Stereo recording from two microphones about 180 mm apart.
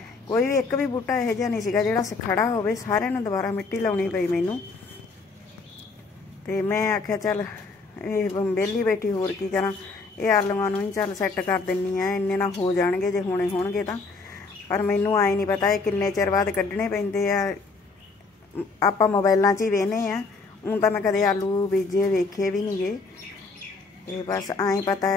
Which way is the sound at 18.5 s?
15° left (ahead or behind).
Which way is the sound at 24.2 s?
20° left (ahead or behind).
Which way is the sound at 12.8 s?
10° left (ahead or behind).